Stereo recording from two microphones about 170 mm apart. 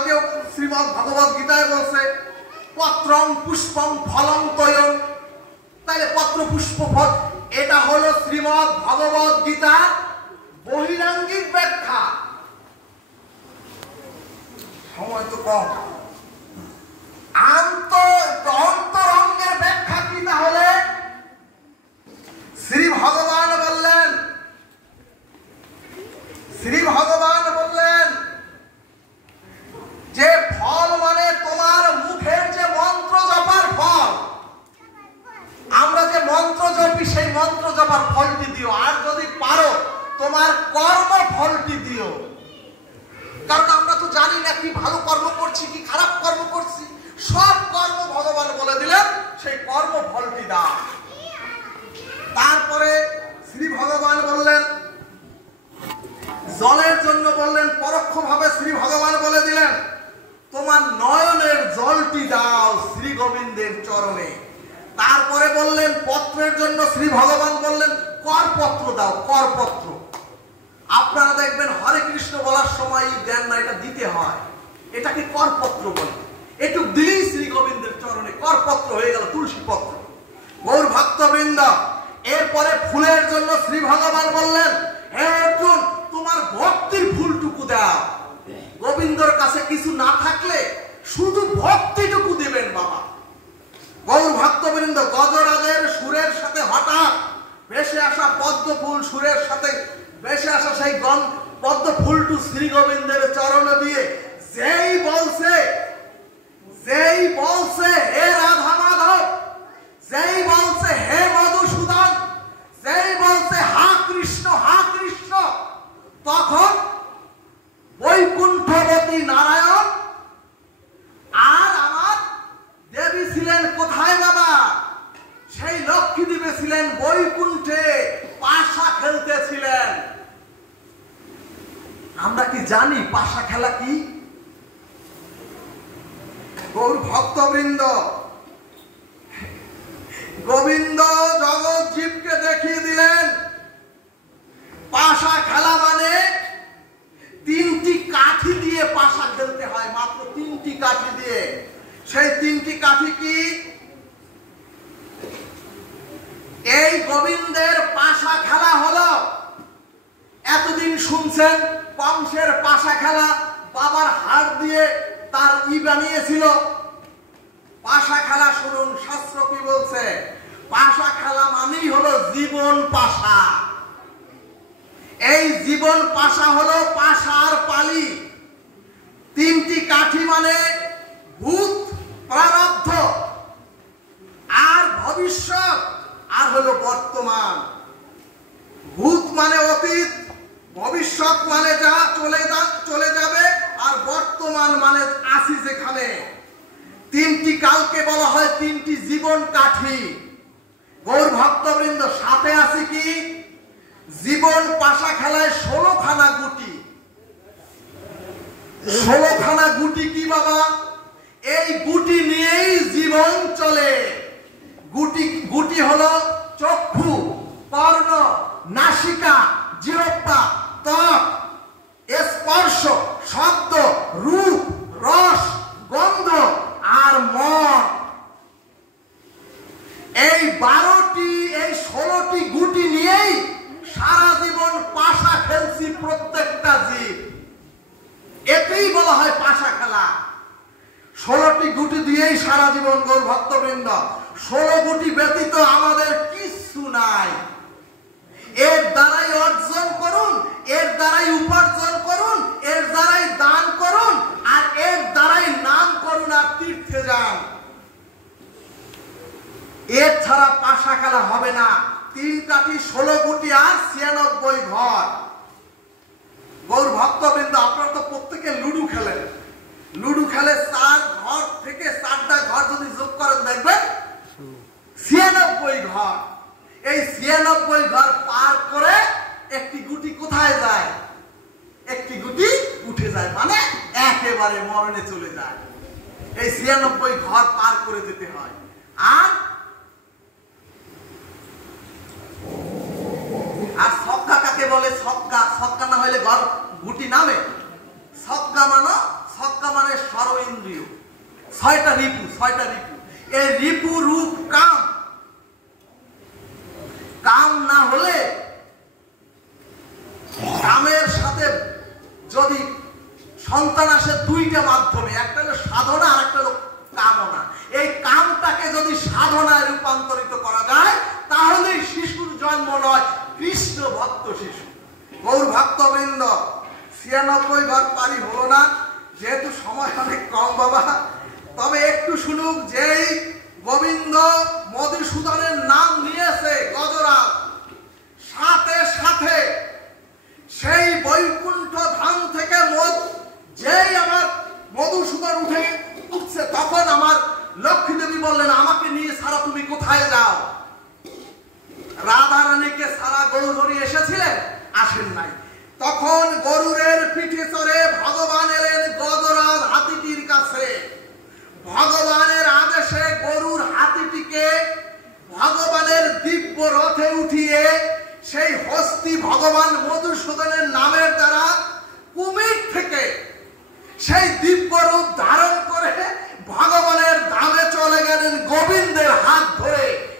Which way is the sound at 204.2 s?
5° left (ahead or behind).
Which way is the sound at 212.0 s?
5° left (ahead or behind).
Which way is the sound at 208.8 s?
5° left (ahead or behind).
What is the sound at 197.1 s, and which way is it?
A man's voice, 5° left (ahead or behind).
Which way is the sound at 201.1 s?
5° left (ahead or behind).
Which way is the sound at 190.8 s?
5° left (ahead or behind).